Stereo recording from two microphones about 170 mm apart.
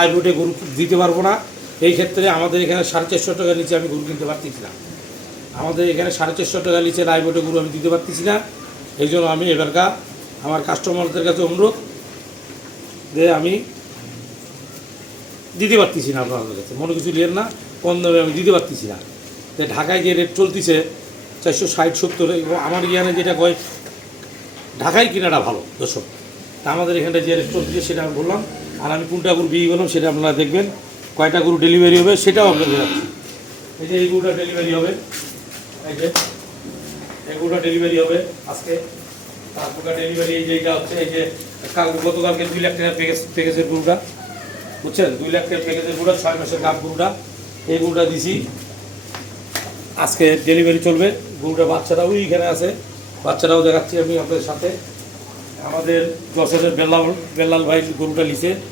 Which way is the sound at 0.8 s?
20° right (ahead or behind).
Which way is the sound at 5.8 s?
30° right (ahead or behind).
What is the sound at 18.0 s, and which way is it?
A man's voice, 25° right (ahead or behind).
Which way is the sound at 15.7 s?
25° right (ahead or behind).